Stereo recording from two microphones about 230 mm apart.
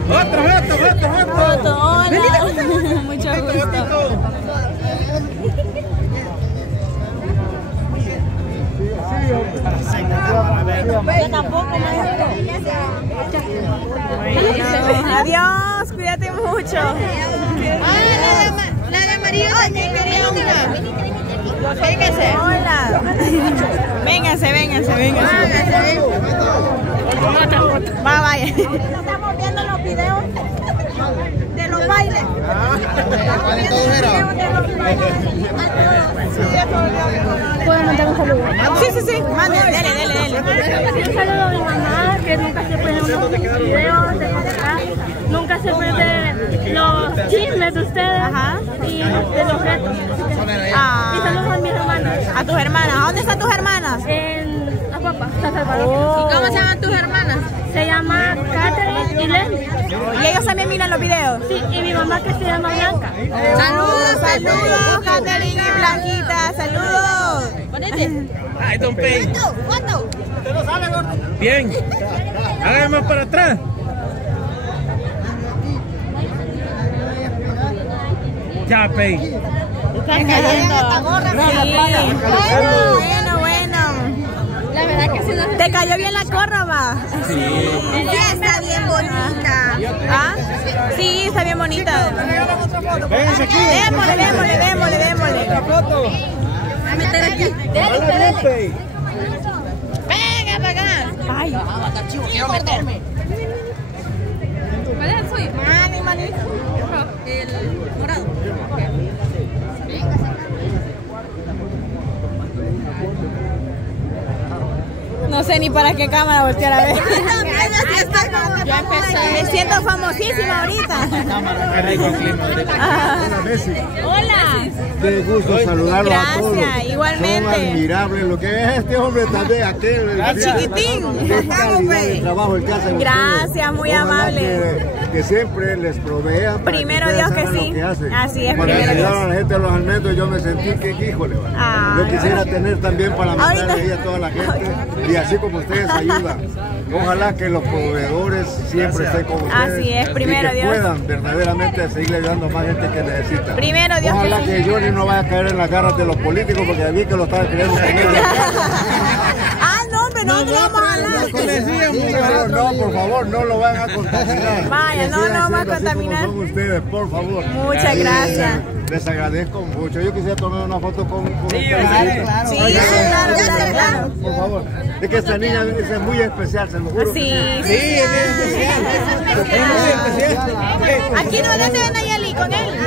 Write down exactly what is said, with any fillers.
Otro, otro, otro, otro. Hola. Mucho gusto. Yo tampoco me adiós, cuídate mucho. Ah, la de amarillo también quería una. Véngase. Hola. Véngase, véngase, véngase. Va, vaya. Estamos viendo los videos de los bailes. ¿Puedo mandar un saludo? Sí, sí, sí. Mande, dale, dale, dale. Un saludo a mi mamá, que nunca se pierde unos videos de acá. Nunca se pierde los chismes de ustedes. Ajá. Y de los retos. Ah. Y saludos a mis hermanas. A tus hermanas. ¿A dónde están tus hermanas? En Apapa, San Salvador. Oh. ¿Y cómo se llaman tus hermanas? Se llama Catherine y Leslie. ¿Y ellos también miran los videos? Sí, y mi mamá que se llama Blanca. Oh. Saludos, saludos, Catherine y Blanquita. Saludos. Ponete. Ay, don Pei. ¿Cuánto? ¿Usted lo sabe, gordo? Bien. Hágame más para atrás. Ya, Pei. Están cayendo esta gorra. Sí. Bueno, bueno, bueno. La verdad que sí. No ¿te cayó bien la gorra, va? Sí. Sí, está bien bonita. ¿Ah? Sí, está bien bonita. Vénganse aquí. Démosle, démosle, démosle, démosle. La foto. A meter aquí. Dale, dale. Venga, para acá. Ay. Quiero meterme. ¿Cuál es el suyo? Mani, mani. El morado. No sé ni para qué cámara voltear a ver. Ya empecé. Me siento famosísima ahorita. Qué rico clima. Hola. Qué gusto saludarlos a todos. Gracias, igualmente. Son admirables lo que es este hombre también, aquel. El chiquitín. Qué calidad de trabajo el que hacen. Gracias, muy amable. Que, que siempre les provea. Primero Dios que sí. Que así es. Cuando ayudaron a la gente de los almendros, yo me sentí que, híjole, ah, yo quisiera tener también para mandarle ahí a toda la gente. Y así como ustedes ayudan. Ojalá que los proveedores siempre estén con ustedes. Así es, primero y que Dios. puedan verdaderamente seguirle ayudando a más gente que necesita. Primero Dios. Ojalá que, que Johnny no vaya a caer en las garras de los políticos porque vi que lo estaban queriendo tener. Ah, no, pero no, no, vamos a hablar. No, no, por favor, no lo van a contaminar. Vaya, no, no vamos a contaminar. Son ustedes, por favor. Muchas gracias. Les agradezco mucho. Yo quisiera tomar una foto con, con sí, ustedes. Claro, claro. Sí, claro, claro, claro. Por favor. Es que esta niña es muy especial, se lo juro. Sí, sí, sí, es muy especial. Es muy especial. Aquí no le se ven a Nayeli con él.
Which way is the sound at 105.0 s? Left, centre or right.
Right.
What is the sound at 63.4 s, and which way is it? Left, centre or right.
Speech, left.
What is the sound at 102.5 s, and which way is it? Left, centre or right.
Speech, right.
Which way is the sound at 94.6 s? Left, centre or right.
Centre.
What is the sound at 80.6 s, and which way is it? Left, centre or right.
Speech, right.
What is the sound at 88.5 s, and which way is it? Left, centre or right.
Speech, right.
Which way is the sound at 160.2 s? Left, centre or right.
Left.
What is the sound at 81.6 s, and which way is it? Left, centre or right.
Speech, centre.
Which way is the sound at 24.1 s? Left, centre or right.
Left.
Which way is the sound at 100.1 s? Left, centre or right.
Left.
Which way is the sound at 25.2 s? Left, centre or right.
Left.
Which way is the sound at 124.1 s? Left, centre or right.
Left.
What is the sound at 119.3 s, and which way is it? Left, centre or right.
Speech, centre.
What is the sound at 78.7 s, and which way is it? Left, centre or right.
Speech, right.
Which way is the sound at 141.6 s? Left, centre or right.
Centre.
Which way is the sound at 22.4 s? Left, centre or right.
Centre.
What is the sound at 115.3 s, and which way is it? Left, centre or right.
Speech, left.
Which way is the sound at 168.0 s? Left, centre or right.
Centre.